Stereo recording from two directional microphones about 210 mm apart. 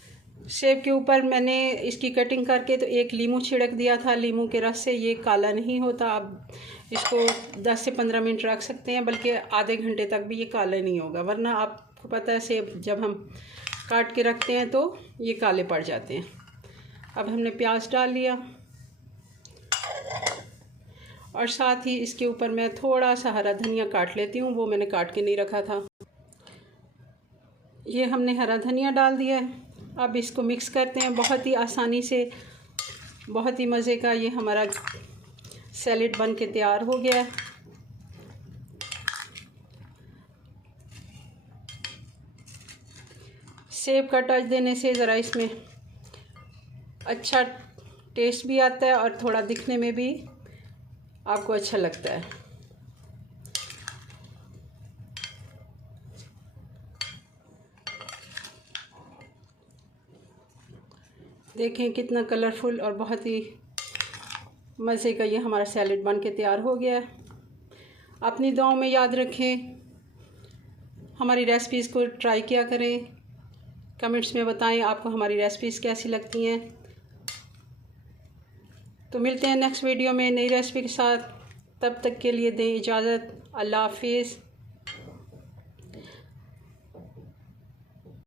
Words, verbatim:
सेब के ऊपर मैंने इसकी कटिंग करके तो एक लीमू छिड़क दिया था। लीमू के रस से ये काला नहीं होता। आप इसको दस से पंद्रह मिनट रख सकते हैं, बल्कि आधे घंटे तक भी ये काला नहीं होगा, वरना आपको पता है सेब जब हम काट के रखते हैं तो ये काले पड़ जाते हैं। अब हमने प्याज डाल लिया और साथ ही इसके ऊपर मैं थोड़ा सा हरा धनिया काट लेती हूँ, वो मैंने काट के नहीं रखा था। ये हमने हरा धनिया डाल दिया है। अब इसको मिक्स करते हैं बहुत ही आसानी से। बहुत ही मज़े का ये हमारा सैलेड बन के तैयार हो गया है। सेब का टच देने से ज़रा इसमें अच्छा टेस्ट भी आता है और थोड़ा दिखने में भी आपको अच्छा लगता है। देखें कितना कलरफुल और बहुत ही मज़े का ये हमारा सैलेड बन के तैयार हो गया है। अपनी दुआओं में याद रखें, हमारी रेसिपीज़ को ट्राई किया करें। कमेंट्स में बताएं आपको हमारी रेसिपीज़ कैसी लगती हैं। तो मिलते हैं नेक्स्ट वीडियो में नई रेसिपी के साथ। तब तक के लिए दें इजाज़त। अल्लाह हाफिज़।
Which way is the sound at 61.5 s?
30° right (ahead or behind).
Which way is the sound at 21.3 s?
30° right (ahead or behind).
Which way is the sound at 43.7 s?
25° right (ahead or behind).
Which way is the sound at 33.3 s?
30° right (ahead or behind).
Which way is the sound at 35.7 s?
30° right (ahead or behind).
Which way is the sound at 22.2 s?
30° right (ahead or behind).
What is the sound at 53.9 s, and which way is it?
Dishes, 15° right (ahead or behind).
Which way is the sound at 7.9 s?
30° right (ahead or behind).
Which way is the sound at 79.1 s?
25° right (ahead or behind).